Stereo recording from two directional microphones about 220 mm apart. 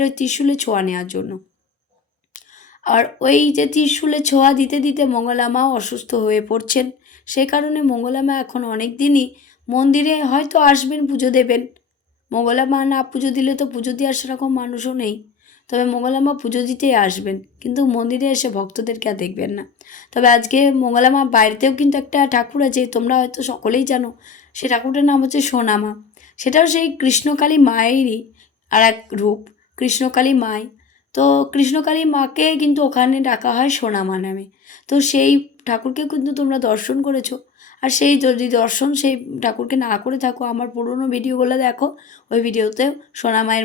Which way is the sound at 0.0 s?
35° left (ahead or behind).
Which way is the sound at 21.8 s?
35° left (ahead or behind).